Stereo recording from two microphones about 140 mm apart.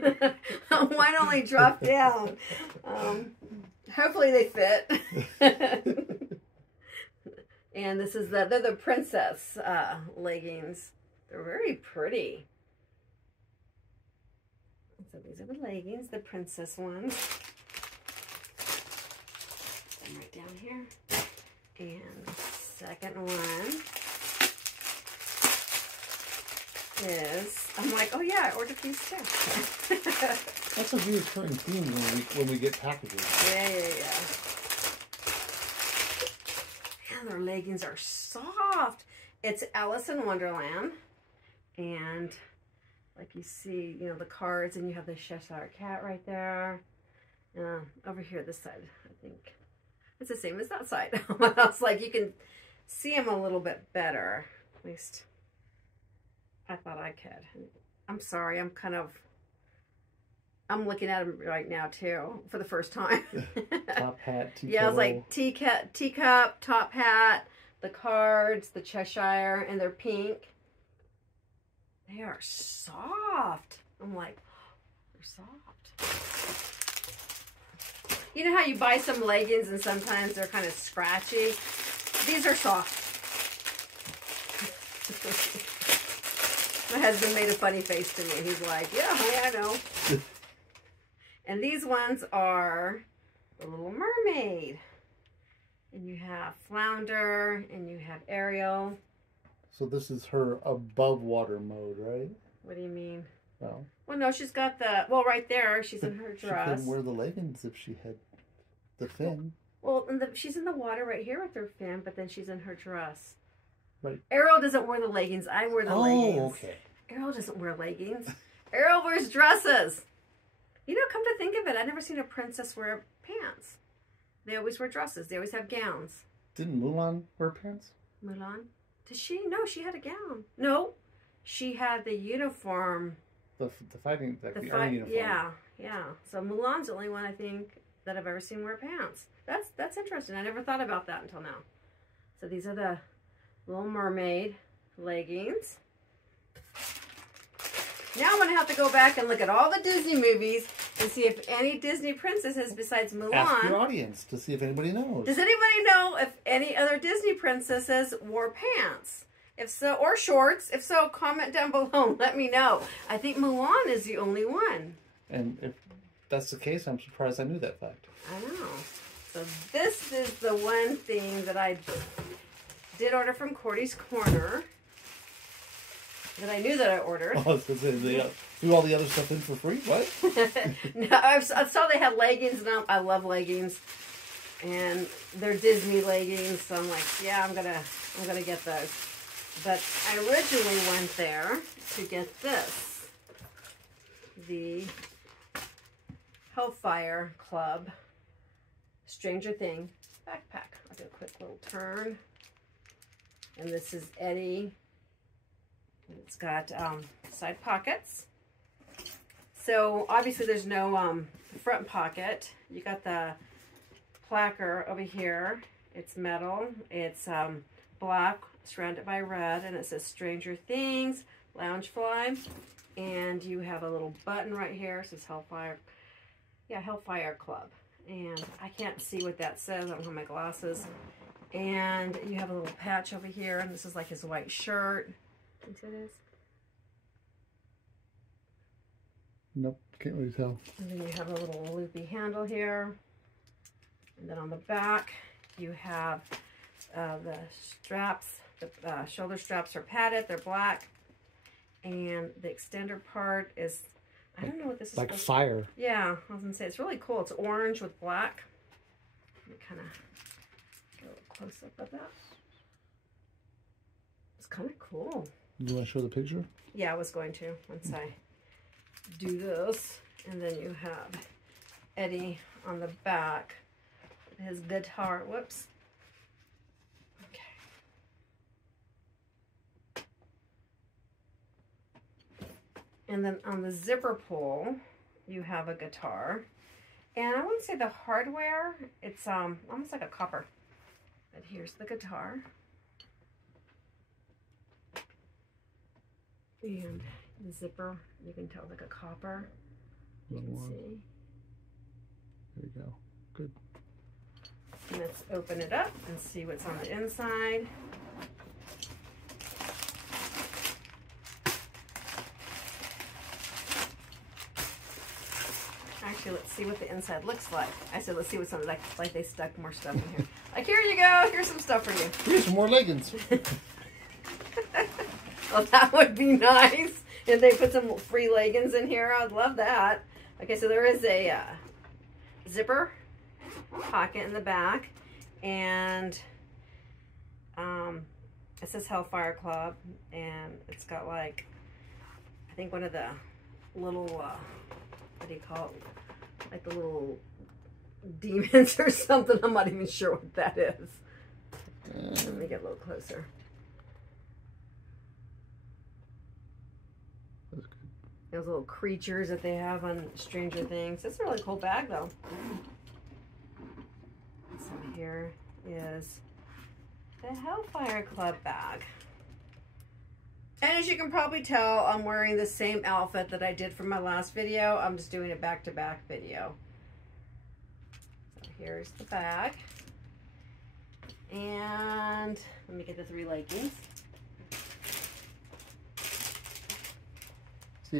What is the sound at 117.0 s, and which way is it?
A woman's voice, 10° left (ahead or behind).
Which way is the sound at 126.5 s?
70° right (ahead or behind).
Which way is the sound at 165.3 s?
55° right (ahead or behind).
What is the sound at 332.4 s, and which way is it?
Speech, 10° left (ahead or behind).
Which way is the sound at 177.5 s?
55° right (ahead or behind).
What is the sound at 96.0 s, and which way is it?
Speech, 15° left (ahead or behind).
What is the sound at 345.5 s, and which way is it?
Speech, 10° left (ahead or behind).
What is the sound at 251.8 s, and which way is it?
Speech, 15° left (ahead or behind).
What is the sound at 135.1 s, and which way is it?
A woman's voice, 15° left (ahead or behind).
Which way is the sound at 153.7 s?
60° right (ahead or behind).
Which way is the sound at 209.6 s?
10° left (ahead or behind).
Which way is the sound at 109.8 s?
15° left (ahead or behind).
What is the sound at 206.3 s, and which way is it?
Speech, 15° left (ahead or behind).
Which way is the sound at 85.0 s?
10° left (ahead or behind).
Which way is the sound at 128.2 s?
15° left (ahead or behind).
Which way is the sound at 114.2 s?
10° left (ahead or behind).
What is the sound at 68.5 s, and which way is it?
A woman's voice, 5° left (ahead or behind).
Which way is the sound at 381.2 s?
15° left (ahead or behind).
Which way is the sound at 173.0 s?
15° left (ahead or behind).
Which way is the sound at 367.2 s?
10° left (ahead or behind).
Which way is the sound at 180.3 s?
10° left (ahead or behind).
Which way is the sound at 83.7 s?
15° left (ahead or behind).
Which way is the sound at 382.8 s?
60° left (ahead or behind).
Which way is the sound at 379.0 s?
20° left (ahead or behind).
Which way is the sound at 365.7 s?
15° left (ahead or behind).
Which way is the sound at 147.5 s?
20° left (ahead or behind).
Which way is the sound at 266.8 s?
15° left (ahead or behind).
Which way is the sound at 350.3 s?
25° left (ahead or behind).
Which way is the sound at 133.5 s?
70° right (ahead or behind).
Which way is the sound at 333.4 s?
10° right (ahead or behind).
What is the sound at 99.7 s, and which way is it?
Speech, 60° right (ahead or behind).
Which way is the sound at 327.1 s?
5° left (ahead or behind).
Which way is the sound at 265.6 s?
50° right (ahead or behind).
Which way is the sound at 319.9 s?
5° left (ahead or behind).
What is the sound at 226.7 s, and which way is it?
Speech, 10° left (ahead or behind).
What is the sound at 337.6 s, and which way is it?
Speech, 10° left (ahead or behind).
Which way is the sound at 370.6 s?
20° left (ahead or behind).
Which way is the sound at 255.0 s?
40° right (ahead or behind).